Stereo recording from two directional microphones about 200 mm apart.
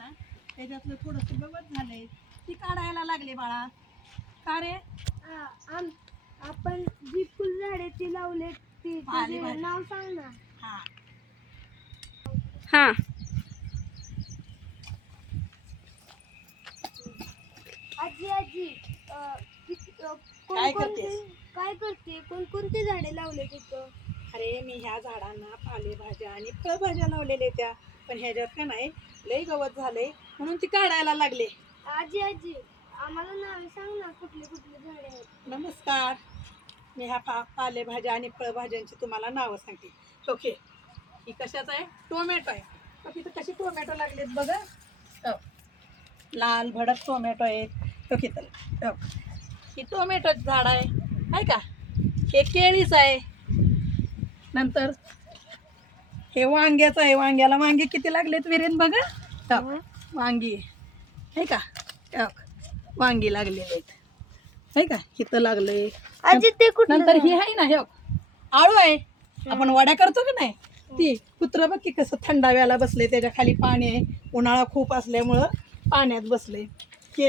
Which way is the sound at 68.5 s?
35° right (ahead or behind).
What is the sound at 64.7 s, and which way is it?
Speech, 20° left (ahead or behind).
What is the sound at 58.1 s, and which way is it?
Speech, 10° right (ahead or behind).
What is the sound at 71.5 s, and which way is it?
Speech, 30° right (ahead or behind).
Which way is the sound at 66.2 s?
15° right (ahead or behind).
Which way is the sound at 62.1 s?
10° right (ahead or behind).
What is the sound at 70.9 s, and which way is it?
Speech, 50° right (ahead or behind).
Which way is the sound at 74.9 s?
10° right (ahead or behind).